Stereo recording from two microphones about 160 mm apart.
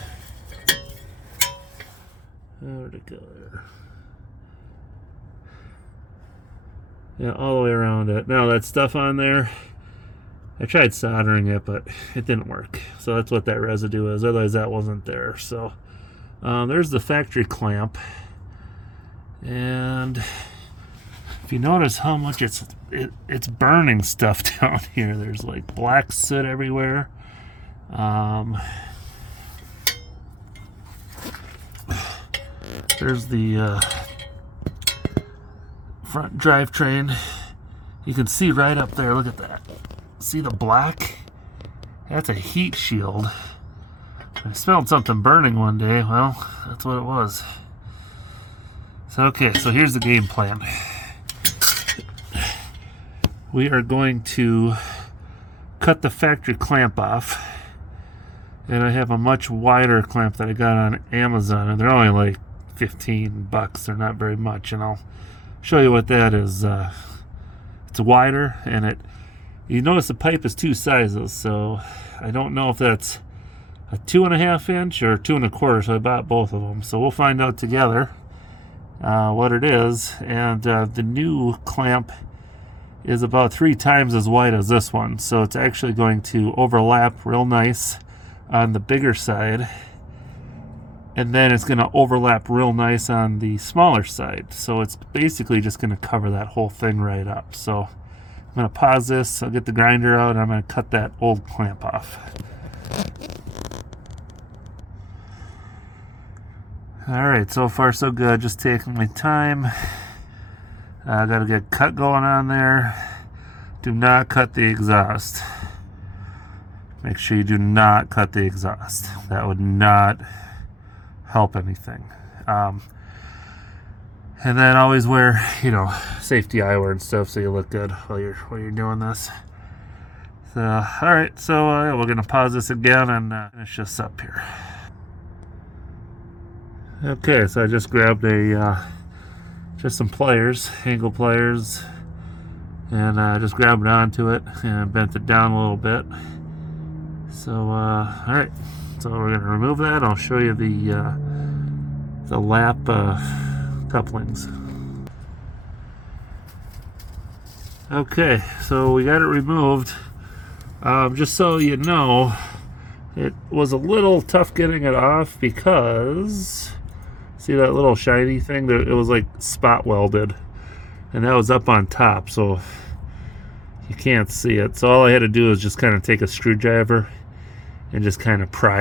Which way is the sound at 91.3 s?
35° right (ahead or behind).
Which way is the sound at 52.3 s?
60° right (ahead or behind).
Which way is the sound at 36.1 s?
40° right (ahead or behind).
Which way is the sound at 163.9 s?
15° left (ahead or behind).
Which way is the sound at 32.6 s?
10° right (ahead or behind).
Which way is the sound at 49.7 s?
45° right (ahead or behind).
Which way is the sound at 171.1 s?
5° right (ahead or behind).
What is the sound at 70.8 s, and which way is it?
Speech, 50° right (ahead or behind).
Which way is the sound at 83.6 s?
40° right (ahead or behind).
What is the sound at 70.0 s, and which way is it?
Speech, 40° right (ahead or behind).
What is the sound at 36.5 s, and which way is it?
Speech, 25° right (ahead or behind).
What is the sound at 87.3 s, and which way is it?
Speech, 25° right (ahead or behind).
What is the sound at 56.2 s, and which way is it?
Speech, 45° right (ahead or behind).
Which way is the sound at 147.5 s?
20° right (ahead or behind).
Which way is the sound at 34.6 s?
70° right (ahead or behind).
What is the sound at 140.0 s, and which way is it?
Speech, 30° right (ahead or behind).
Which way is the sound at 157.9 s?
10° right (ahead or behind).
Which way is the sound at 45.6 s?
20° right (ahead or behind).